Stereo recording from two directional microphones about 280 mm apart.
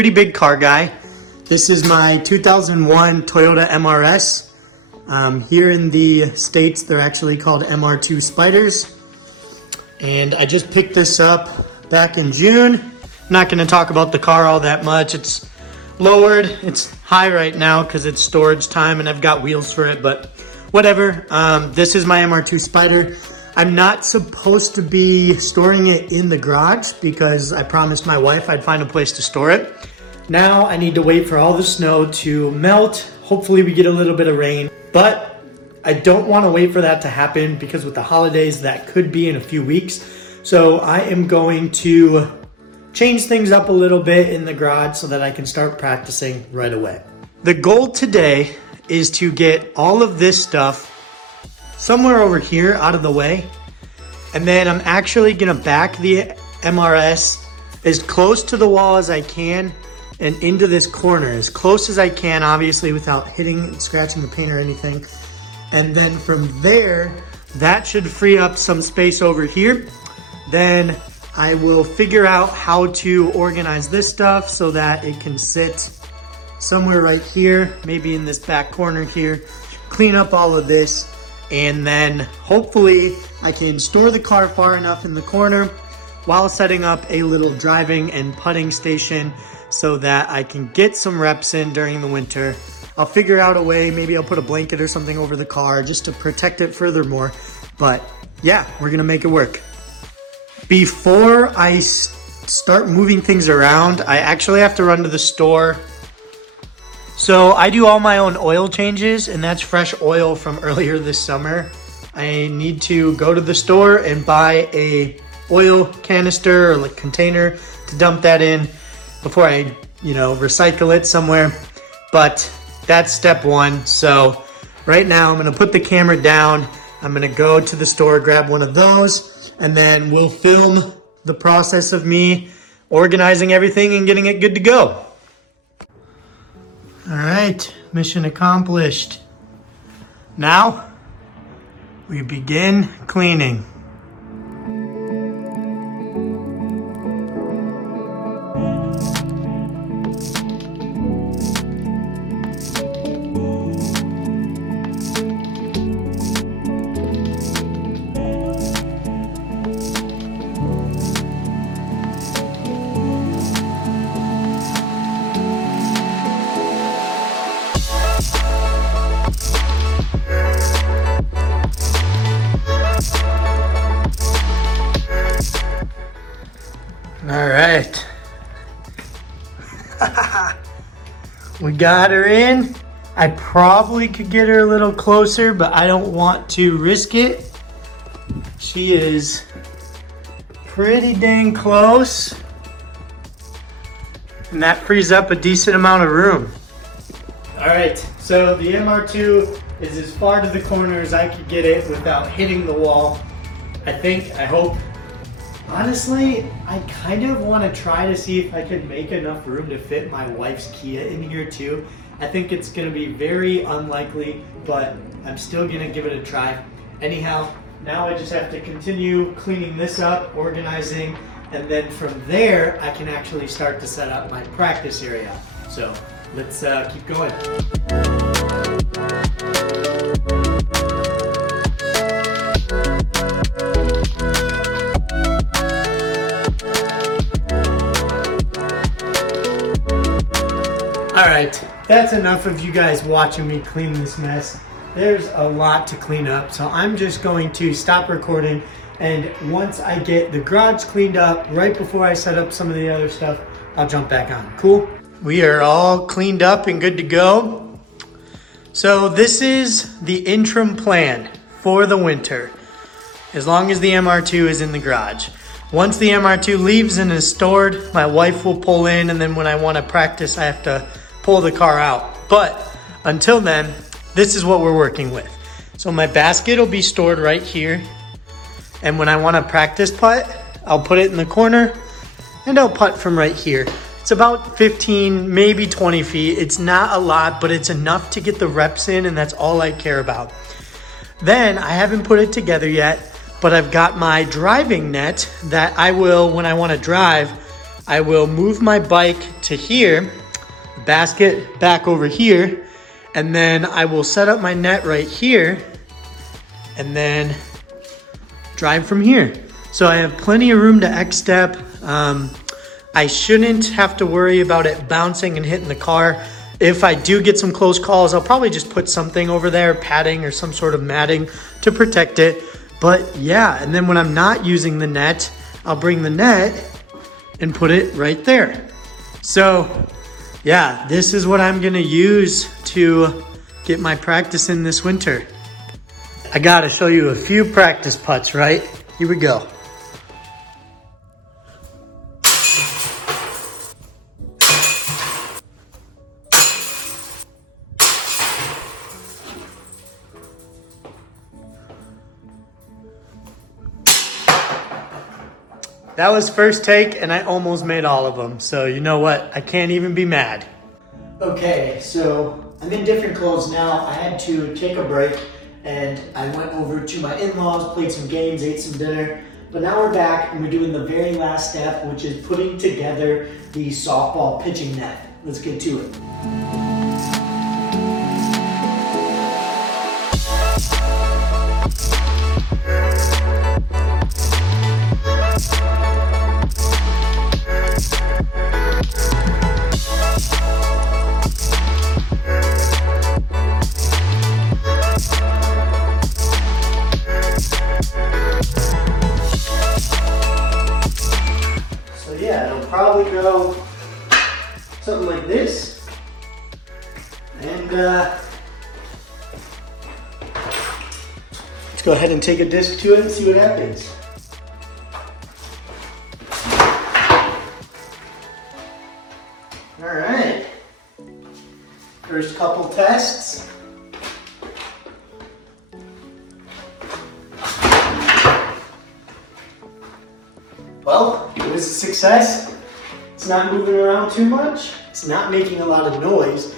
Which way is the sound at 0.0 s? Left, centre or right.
Centre.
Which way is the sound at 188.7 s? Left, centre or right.
Centre.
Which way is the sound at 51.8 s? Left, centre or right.
Centre.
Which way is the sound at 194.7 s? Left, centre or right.
Centre.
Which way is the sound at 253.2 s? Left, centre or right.
Left.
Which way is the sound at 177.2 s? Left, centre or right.
Centre.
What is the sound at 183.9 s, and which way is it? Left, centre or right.
Speech, centre.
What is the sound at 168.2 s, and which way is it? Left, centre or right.
Music, centre.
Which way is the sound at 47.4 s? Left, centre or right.
Centre.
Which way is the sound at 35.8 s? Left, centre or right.
Left.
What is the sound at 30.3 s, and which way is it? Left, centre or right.
A man's voice, left.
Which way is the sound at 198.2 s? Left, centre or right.
Left.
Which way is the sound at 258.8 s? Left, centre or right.
Centre.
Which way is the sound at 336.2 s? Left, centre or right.
Centre.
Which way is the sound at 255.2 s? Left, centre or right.
Centre.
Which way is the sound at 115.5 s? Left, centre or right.
Centre.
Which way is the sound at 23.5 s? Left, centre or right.
Centre.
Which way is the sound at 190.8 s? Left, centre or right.
Centre.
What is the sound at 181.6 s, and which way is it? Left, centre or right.
Speech, centre.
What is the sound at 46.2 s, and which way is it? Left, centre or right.
Speech, left.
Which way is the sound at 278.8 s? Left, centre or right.
Centre.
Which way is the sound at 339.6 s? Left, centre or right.
Centre.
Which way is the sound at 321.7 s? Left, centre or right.
Centre.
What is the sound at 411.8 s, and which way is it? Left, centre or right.
Speech, left.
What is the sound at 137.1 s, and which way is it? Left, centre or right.
Speech, centre.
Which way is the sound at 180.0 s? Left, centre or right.
Centre.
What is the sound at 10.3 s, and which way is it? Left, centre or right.
Speech, centre.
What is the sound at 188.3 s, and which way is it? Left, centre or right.
Clip-clop, centre.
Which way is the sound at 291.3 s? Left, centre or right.
Centre.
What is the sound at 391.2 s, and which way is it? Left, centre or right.
Music, centre.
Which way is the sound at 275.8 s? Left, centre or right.
Centre.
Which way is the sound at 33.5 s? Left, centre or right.
Left.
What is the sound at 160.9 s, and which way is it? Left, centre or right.
Music, centre.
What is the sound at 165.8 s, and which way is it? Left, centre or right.
Music, centre.